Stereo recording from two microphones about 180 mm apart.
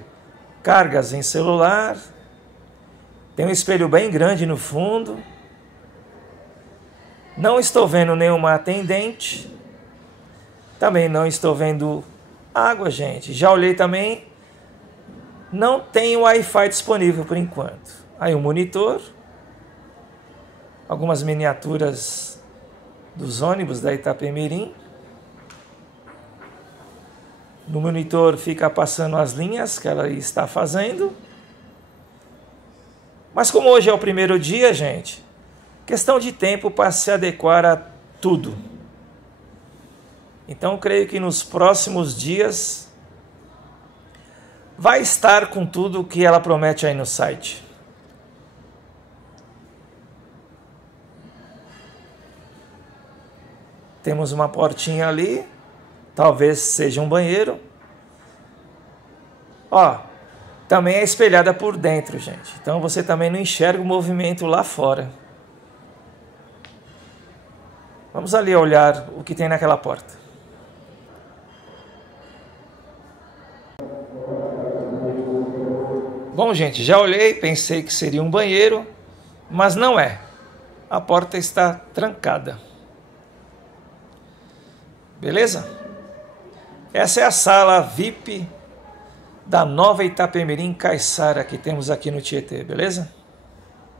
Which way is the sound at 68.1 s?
15° right (ahead or behind).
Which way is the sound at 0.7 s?
15° right (ahead or behind).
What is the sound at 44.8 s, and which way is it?
A man's voice, 10° right (ahead or behind).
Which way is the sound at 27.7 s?
10° right (ahead or behind).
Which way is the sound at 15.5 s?
15° right (ahead or behind).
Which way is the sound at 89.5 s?
15° right (ahead or behind).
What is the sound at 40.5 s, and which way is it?
A man's voice, 15° right (ahead or behind).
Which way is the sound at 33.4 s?
Centre (ahead or behind).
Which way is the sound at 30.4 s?
10° right (ahead or behind).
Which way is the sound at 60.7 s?
15° right (ahead or behind).